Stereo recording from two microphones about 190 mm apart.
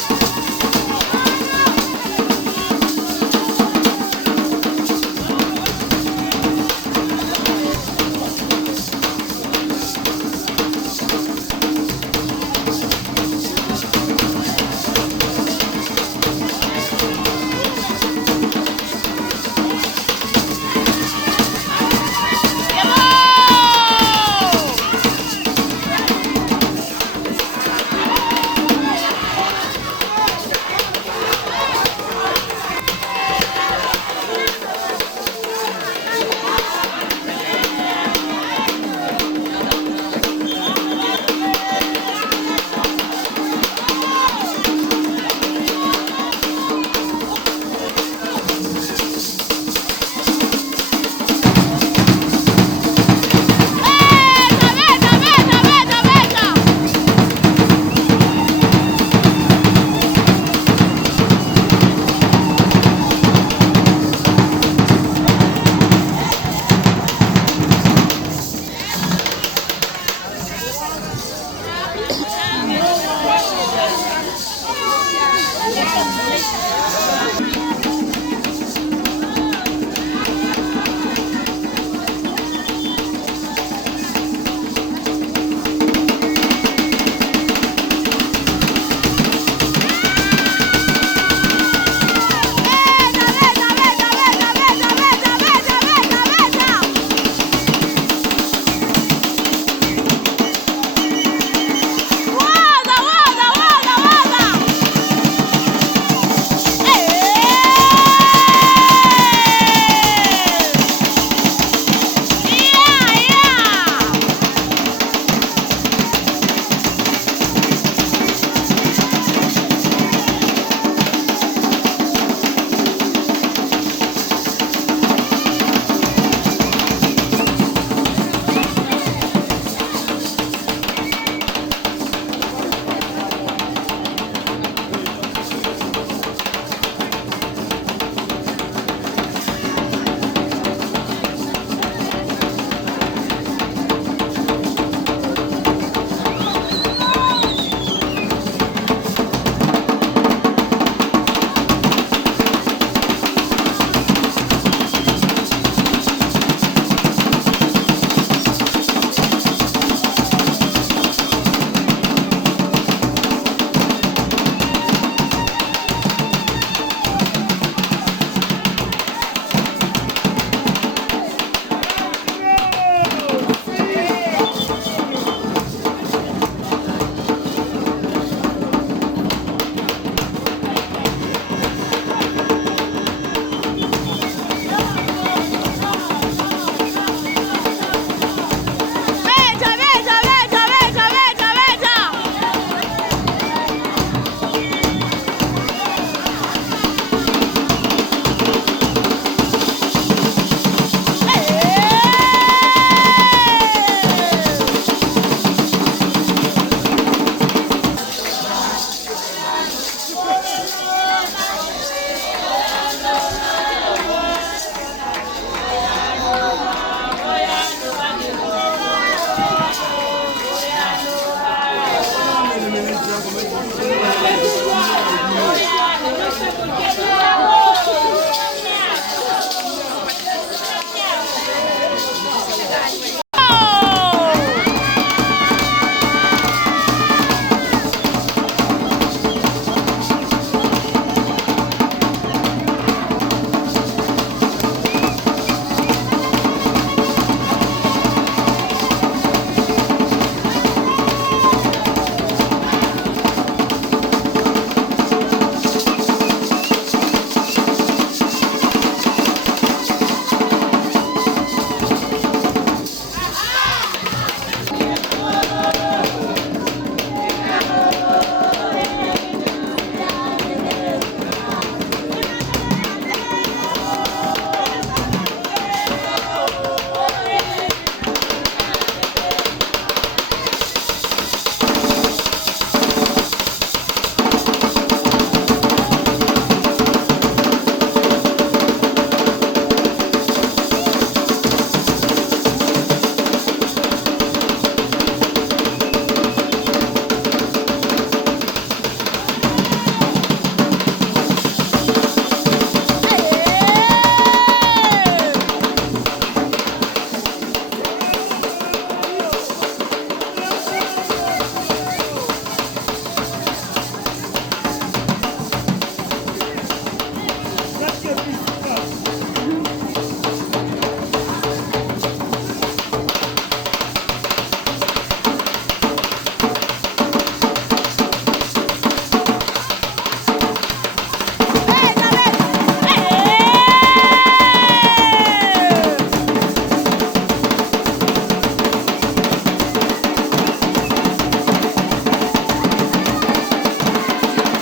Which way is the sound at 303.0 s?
20° right (ahead or behind).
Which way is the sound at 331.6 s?
15° right (ahead or behind).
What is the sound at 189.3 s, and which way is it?
Music, 15° right (ahead or behind).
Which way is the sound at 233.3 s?
10° right (ahead or behind).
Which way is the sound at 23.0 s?
5° right (ahead or behind).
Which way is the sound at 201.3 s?
10° right (ahead or behind).